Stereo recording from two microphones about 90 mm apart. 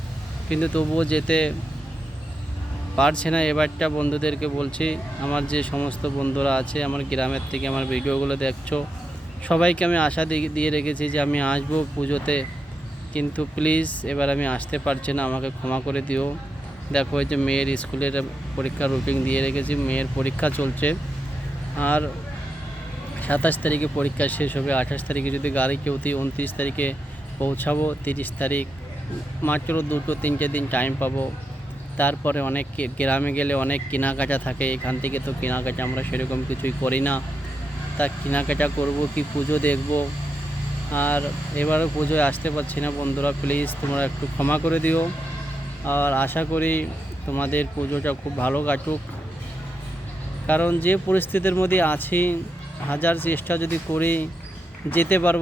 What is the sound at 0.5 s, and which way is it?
A man's voice, 15° left (ahead or behind).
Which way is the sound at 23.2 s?
20° left (ahead or behind).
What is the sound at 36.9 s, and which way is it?
Speech, 20° left (ahead or behind).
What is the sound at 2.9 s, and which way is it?
A man's voice, 10° left (ahead or behind).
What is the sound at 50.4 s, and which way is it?
Speech, 20° left (ahead or behind).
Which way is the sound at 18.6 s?
15° left (ahead or behind).